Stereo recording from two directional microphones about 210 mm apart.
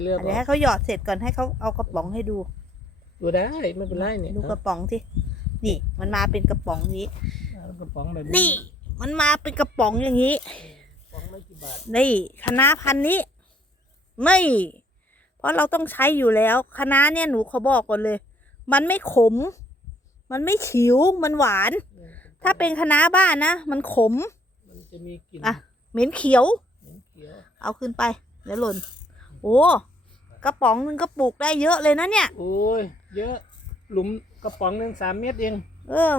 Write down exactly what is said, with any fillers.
เดี๋ยวให้เขาหยอดเสร็จก่อนให้เขาเอากระป๋องให้ดูดูได้ไม่เป็นไรเนี่ยดูกระป๋องที่นี่มันมาเป็นกระป๋องนี้กระป๋องแบบนี้นี่มันมาเป็นกระป๋องอย่างนี้นี่คะน้าพันนี้ไม่เพราะเราต้องใช้อยู่แล้วคะน้าเนี่ยหนูเขาบอกก่อนเลยมันไม่ขมมันไม่ฉิวมันหวานถ้าเป็นคะน้าบ้านนะมันขมมันจะมีกลิ่นอ่ะเหม็นเขียวเอาขึ้นไปเดี๋ยวหล่นโอ้กระป๋องนึงก็ปลูกได้เยอะเลยนะเนี่ยโอ้ยเยอะหลุมกระป๋องหนึ่งสามเมตรเองเออ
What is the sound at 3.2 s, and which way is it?
Speech, 45° left (ahead or behind).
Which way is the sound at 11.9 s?
5° left (ahead or behind).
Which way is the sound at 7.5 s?
55° left (ahead or behind).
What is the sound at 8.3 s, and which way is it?
A woman's voice, 5° left (ahead or behind).